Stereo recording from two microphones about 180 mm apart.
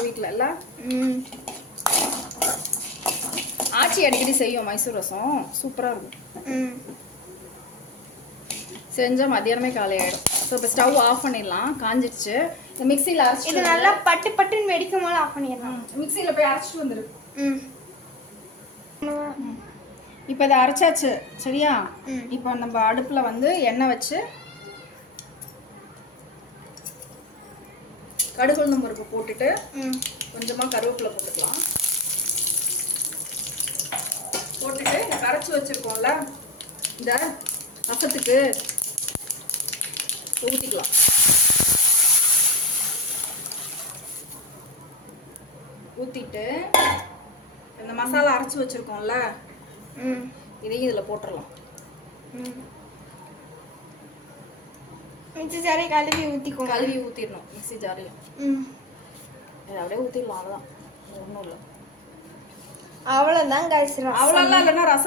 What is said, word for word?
வீட்டிலல்ல ம் ஆச்சி அடிக்கடி செய்யும் மைசூர் ரசம் சூப்பராக இருக்கும். ம் செஞ்சால் மதியானமே காலை ஆகிடும். ஸோ இப்போ ஸ்டவ் ஆஃப் பண்ணிடலாம், காஞ்சிடுச்சு. இந்த மிக்சியில் அரைச்சி இது நல்லா பட்டு பட்டுன்னு வெடிக்கும் போது ஆஃப் பண்ணிடலாம். மிக்சியில் போய் அரைச்சிட்டு வந்துரு. ம் இப்போ இதை அரைச்சாச்சு சரியா? இப்போ நம்ம அடுப்பில் வந்து எண்ணெய் வச்சு கடுகு உளுந்தம் பருப்பு போட்டுட்டு கொஞ்சமாக கருவேப்பிலை போட்டுக்கலாம். போட்டுட்டு இந்த கரைச்சி வச்சுருக்கோம்ல இந்த ரசத்துக்கு ஊற்றிக்கலாம். ஊற்றிட்டு இந்த மசாலா அரைச்சி வச்சுருக்கோம்ல ம் இதையும் இதில் போட்டுடலாம். ம் மிக்சி ஜாரை கழுவி ஊற்றிக்கோ. கழுவி ஊற்றிடணும் மிக்சி ஜாரையும். ம் இதை அப்படியே ஊற்றிடலாம். அவ்வளோதான், ஒன்றும் இல்லை. அவ்வளோதான் காய்ச்சி. அவ்வளோலாம் இல்லைன்னா ரசம்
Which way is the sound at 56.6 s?
45° left (ahead or behind).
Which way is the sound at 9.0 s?
50° left (ahead or behind).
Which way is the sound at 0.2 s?
50° left (ahead or behind).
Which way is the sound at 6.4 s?
5° right (ahead or behind).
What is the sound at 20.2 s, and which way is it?
A woman's voice, 40° left (ahead or behind).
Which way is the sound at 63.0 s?
20° right (ahead or behind).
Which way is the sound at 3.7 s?
55° left (ahead or behind).